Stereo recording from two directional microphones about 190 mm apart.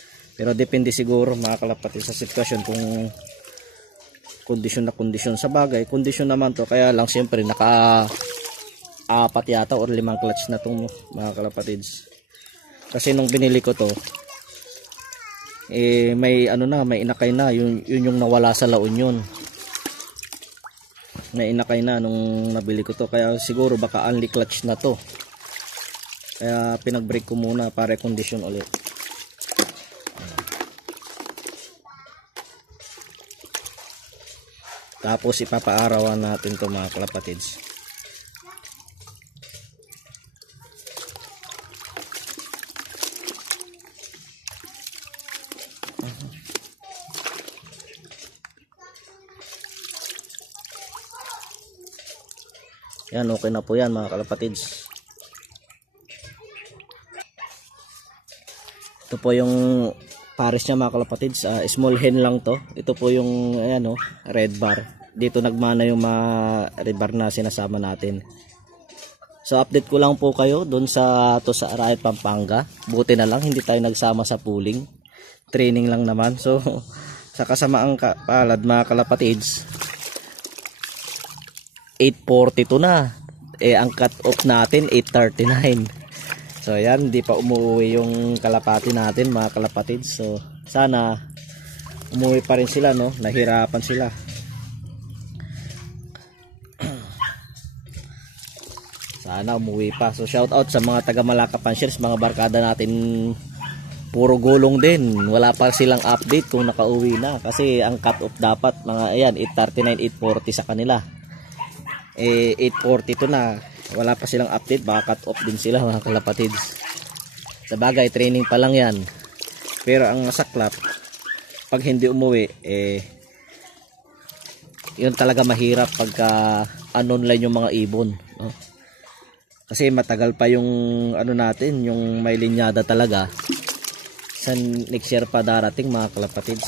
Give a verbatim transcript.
Pero depende siguro mga kalapatid sa sitwasyon kung kondisyon na kondisyon. Sa bagay, kondisyon naman to, kaya lang siyempre naka apat yata or limang clutch na to mga kalapatids. Kasi nung binili ko to, eh may ano na, may inakay na, yun, yun yung nawala sa La Union. May inakay na nung nabili ko to, kaya siguro baka only clutch na to. Kaya pinag-brake ko muna para kondisyon ulit. Tapos ipapaarawan natin to mga kalapatids. Yan, okay na po yan mga kalapatids. Ito po yung pares niya mga kalapatids, uh, small hen lang to. Ito po yung ayan, oh, red bar. Dito nagmana yung mga red bar na sinasama natin. So update ko lang po kayo doon sa to sa Arayat, Pampanga. Buti na lang hindi tayo nagsama sa pooling. Training lang naman. So sa kasamaang palad mga kalapatids, eight forty-two na. Eh ang cut off natin eight thirty-nine. So yan, hindi pa umuwi yung kalapati natin mga kalapatids. So sana umuwi pa rin sila, no? Nahirapan sila. Sana umuwi pa. So shout out sa mga taga Malacca Pansiers, mga barkada natin, puro gulong din. Wala pa silang update kung nakauwi na. Kasi ang cut off dapat mga ayan eight thirty-nine, eight forty sa kanila. Eh eight forty-two na. Wala pa silang update, baka cut off din sila mga kalapatids. Sa bagay, training pa lang yan. Pero ang masaklap, pag hindi umuwi, eh yun talaga mahirap pagka un-online yung mga ibon, no? Kasi matagal pa yung ano natin, yung may linyada talaga. Sa next year pa darating mga kalapatids.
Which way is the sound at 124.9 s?
55° right (ahead or behind).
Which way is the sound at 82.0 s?
45° right (ahead or behind).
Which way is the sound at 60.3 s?
35° right (ahead or behind).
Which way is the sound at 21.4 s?
55° right (ahead or behind).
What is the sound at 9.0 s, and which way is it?
Speech, 45° right (ahead or behind).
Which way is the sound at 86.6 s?
55° right (ahead or behind).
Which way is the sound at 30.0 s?
25° right (ahead or behind).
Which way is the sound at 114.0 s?
50° right (ahead or behind).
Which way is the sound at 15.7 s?
50° right (ahead or behind).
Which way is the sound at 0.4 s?
55° right (ahead or behind).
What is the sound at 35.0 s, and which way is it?
Speech, 55° right (ahead or behind).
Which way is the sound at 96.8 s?
55° right (ahead or behind).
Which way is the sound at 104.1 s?
50° right (ahead or behind).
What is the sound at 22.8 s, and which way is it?
Speech, 55° right (ahead or behind).